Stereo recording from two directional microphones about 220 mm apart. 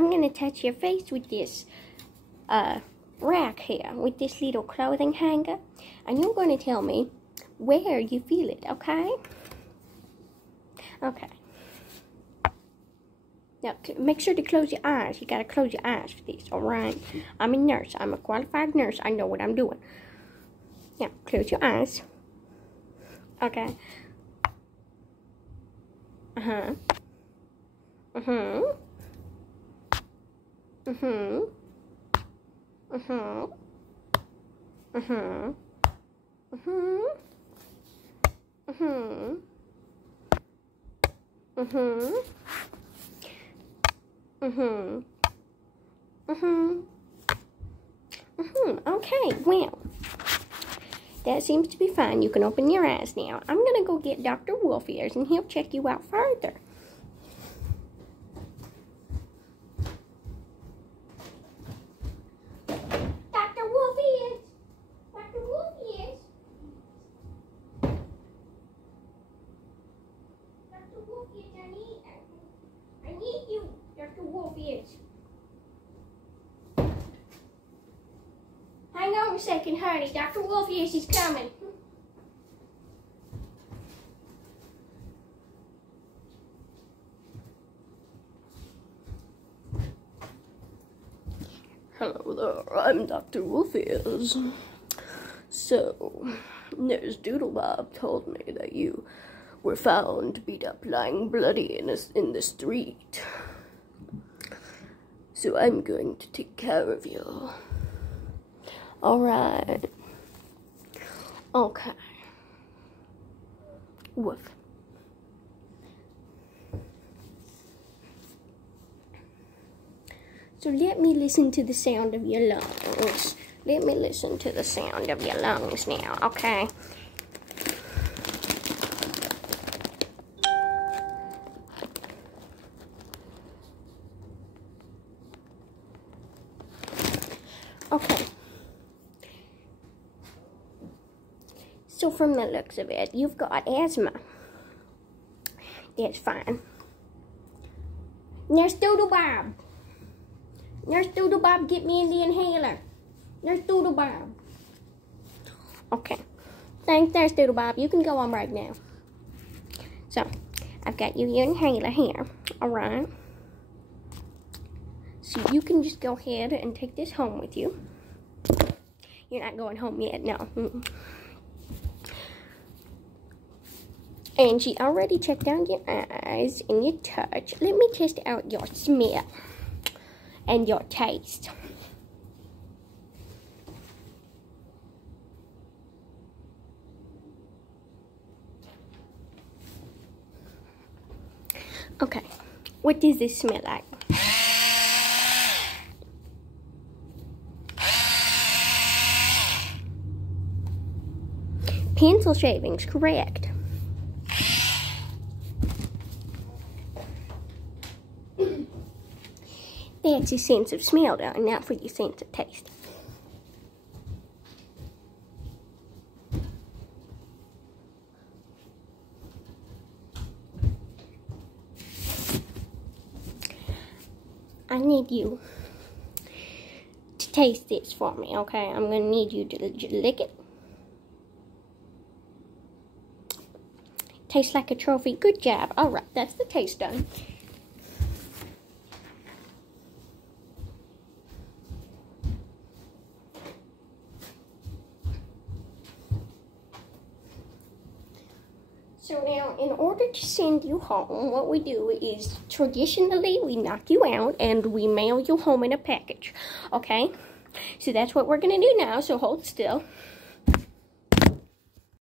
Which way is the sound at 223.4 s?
10° left (ahead or behind).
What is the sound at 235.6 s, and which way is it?
A woman's voice, 10° right (ahead or behind).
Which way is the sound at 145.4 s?
15° left (ahead or behind).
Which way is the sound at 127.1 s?
50° left (ahead or behind).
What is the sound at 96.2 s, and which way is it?
Speech, 5° left (ahead or behind).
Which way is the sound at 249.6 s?
25° left (ahead or behind).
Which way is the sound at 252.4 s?
15° right (ahead or behind).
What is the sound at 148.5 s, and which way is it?
Speech, 30° left (ahead or behind).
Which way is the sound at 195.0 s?
30° left (ahead or behind).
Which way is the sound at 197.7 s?
20° left (ahead or behind).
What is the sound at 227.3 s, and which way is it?
A woman's voice, 5° right (ahead or behind).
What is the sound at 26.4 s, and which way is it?
Speech, 5° left (ahead or behind).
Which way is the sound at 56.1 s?
15° right (ahead or behind).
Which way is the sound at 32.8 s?
Centre (ahead or behind).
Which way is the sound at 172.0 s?
15° left (ahead or behind).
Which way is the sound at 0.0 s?
10° left (ahead or behind).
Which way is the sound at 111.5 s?
20° left (ahead or behind).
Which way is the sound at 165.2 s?
5° right (ahead or behind).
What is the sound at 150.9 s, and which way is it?
A woman's voice, 45° left (ahead or behind).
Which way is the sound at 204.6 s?
20° left (ahead or behind).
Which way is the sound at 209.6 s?
35° left (ahead or behind).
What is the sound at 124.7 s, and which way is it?
Speech, 10° left (ahead or behind).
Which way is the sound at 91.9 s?
5° left (ahead or behind).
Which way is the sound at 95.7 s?
15° left (ahead or behind).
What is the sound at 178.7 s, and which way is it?
A woman's voice, 10° right (ahead or behind).